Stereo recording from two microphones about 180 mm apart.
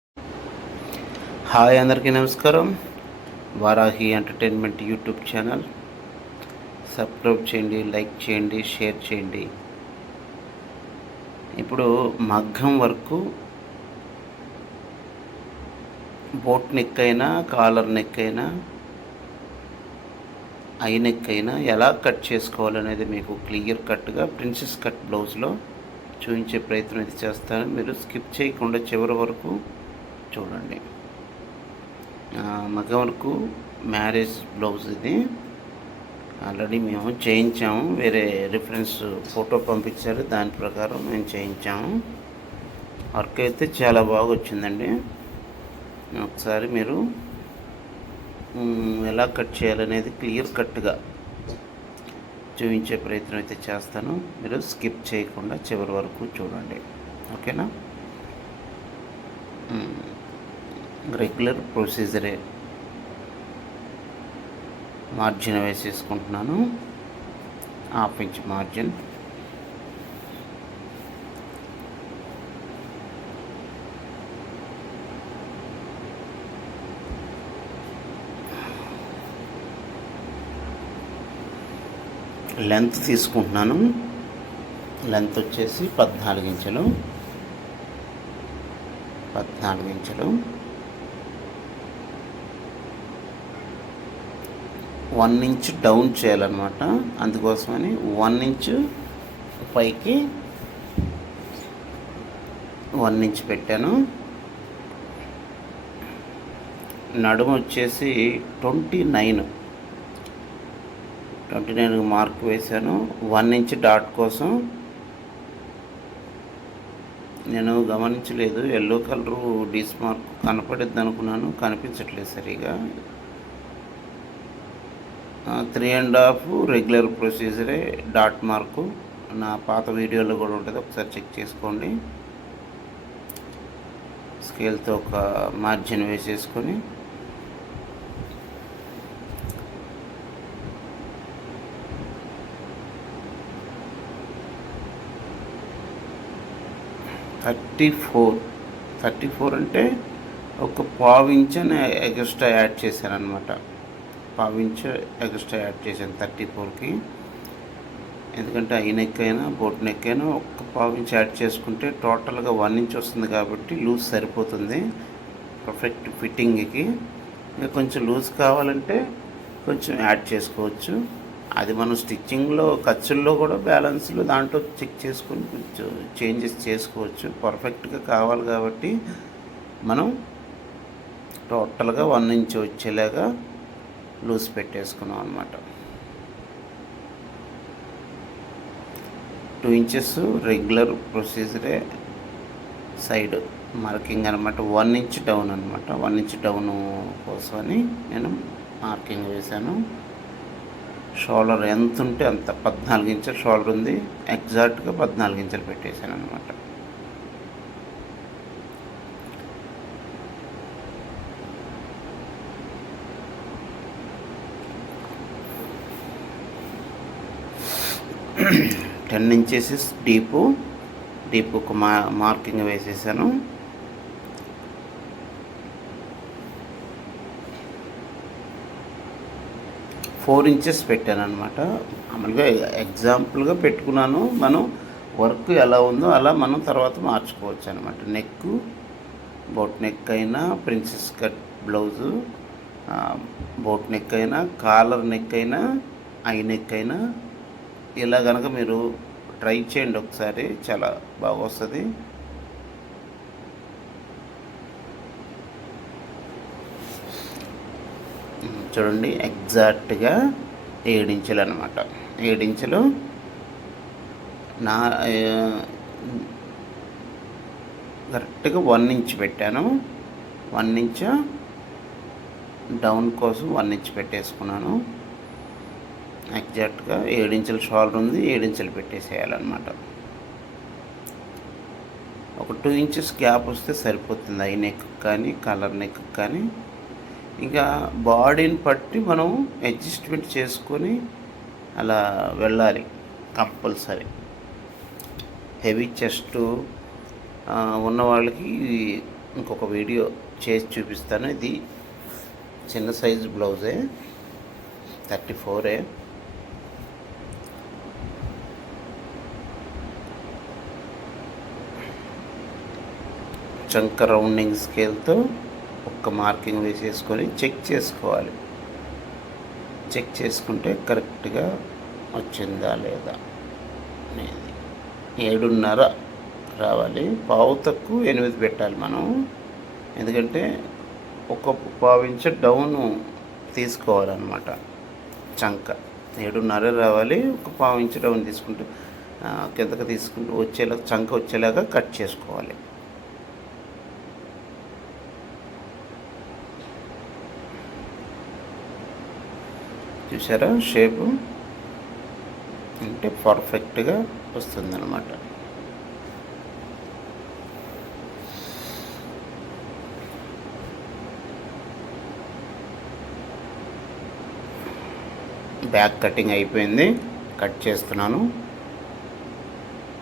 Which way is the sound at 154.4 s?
10° right (ahead or behind).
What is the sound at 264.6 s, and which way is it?
Speech, 10° right (ahead or behind).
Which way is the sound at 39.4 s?
35° right (ahead or behind).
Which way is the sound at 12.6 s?
15° right (ahead or behind).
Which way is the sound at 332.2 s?
Centre (ahead or behind).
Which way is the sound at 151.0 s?
5° right (ahead or behind).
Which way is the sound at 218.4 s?
10° right (ahead or behind).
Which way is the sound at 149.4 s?
30° right (ahead or behind).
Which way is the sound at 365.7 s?
5° right (ahead or behind).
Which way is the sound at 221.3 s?
10° right (ahead or behind).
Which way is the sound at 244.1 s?
10° right (ahead or behind).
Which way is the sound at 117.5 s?
5° right (ahead or behind).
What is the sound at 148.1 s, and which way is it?
Speech, 30° right (ahead or behind).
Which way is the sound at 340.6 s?
5° right (ahead or behind).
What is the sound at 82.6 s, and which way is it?
Speech, 15° right (ahead or behind).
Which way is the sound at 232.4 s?
10° right (ahead or behind).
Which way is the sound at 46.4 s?
5° right (ahead or behind).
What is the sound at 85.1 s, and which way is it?
Speech, 15° right (ahead or behind).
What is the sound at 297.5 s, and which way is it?
Speech, 5° right (ahead or behind).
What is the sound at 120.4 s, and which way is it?
A man's voice, 5° right (ahead or behind).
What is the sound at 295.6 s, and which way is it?
Speech, centre (ahead or behind).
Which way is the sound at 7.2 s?
Centre (ahead or behind).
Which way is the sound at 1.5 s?
5° right (ahead or behind).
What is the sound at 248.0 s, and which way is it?
A man's voice, 10° right (ahead or behind).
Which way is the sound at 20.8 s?
5° right (ahead or behind).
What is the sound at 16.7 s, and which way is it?
Speech, 5° right (ahead or behind).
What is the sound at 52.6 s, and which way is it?
Speech, centre (ahead or behind).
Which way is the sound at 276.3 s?
5° right (ahead or behind).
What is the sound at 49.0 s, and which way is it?
Speech, 5° right (ahead or behind).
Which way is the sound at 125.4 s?
5° right (ahead or behind).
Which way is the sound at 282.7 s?
5° right (ahead or behind).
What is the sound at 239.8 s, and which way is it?
Speech, 5° right (ahead or behind).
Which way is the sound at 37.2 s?
Centre (ahead or behind).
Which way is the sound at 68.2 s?
Centre (ahead or behind).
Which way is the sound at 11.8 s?
45° right (ahead or behind).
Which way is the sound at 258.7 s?
10° right (ahead or behind).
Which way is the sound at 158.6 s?
10° right (ahead or behind).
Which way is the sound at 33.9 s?
Centre (ahead or behind).